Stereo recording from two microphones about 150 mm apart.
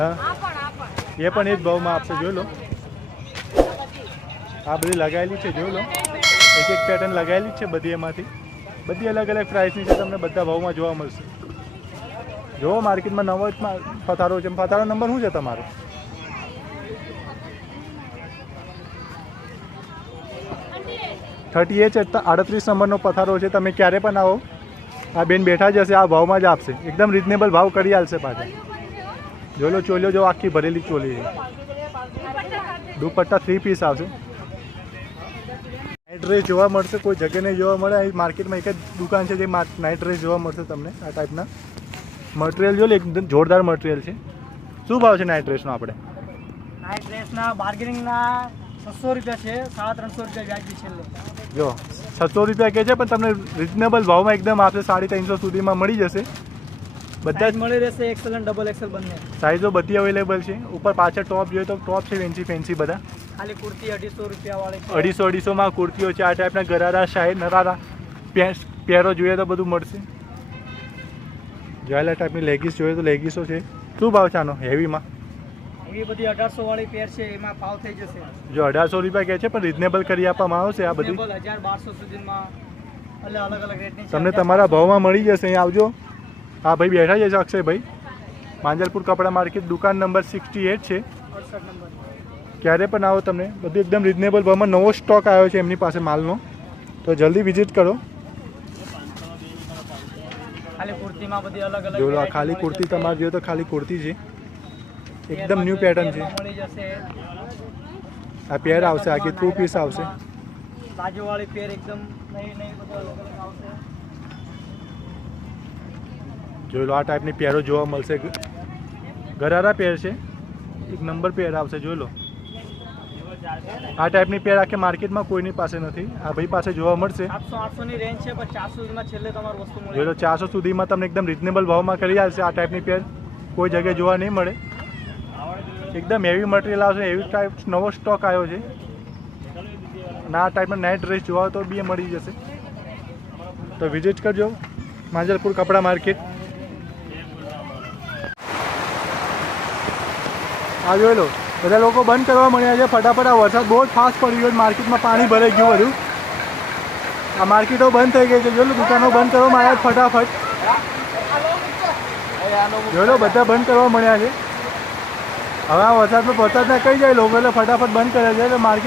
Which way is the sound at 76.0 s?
65° left (ahead or behind).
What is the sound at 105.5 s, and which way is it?
Speech, 10° left (ahead or behind).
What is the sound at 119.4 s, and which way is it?
Speech, 5° left (ahead or behind).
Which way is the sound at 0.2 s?
20° left (ahead or behind).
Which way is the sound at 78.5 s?
5° left (ahead or behind).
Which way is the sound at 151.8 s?
10° left (ahead or behind).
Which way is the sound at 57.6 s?
35° right (ahead or behind).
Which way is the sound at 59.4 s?
5° left (ahead or behind).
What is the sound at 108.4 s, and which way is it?
Speech, 10° left (ahead or behind).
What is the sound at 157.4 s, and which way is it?
Speech, 5° left (ahead or behind).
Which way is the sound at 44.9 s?
Centre (ahead or behind).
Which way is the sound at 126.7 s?
Centre (ahead or behind).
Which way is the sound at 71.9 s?
5° left (ahead or behind).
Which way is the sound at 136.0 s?
5° left (ahead or behind).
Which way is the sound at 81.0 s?
90° left.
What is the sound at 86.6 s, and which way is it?
Speech, centre (ahead or behind).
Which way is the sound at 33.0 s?
15° left (ahead or behind).